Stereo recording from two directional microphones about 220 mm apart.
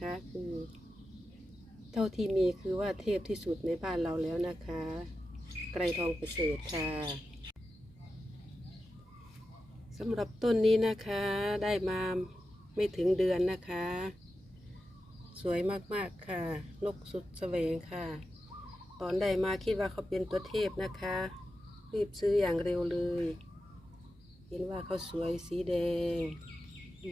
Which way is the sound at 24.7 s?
25° right (ahead or behind).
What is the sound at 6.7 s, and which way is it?
Speech, 20° right (ahead or behind).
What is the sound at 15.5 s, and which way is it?
Speech, 5° right (ahead or behind).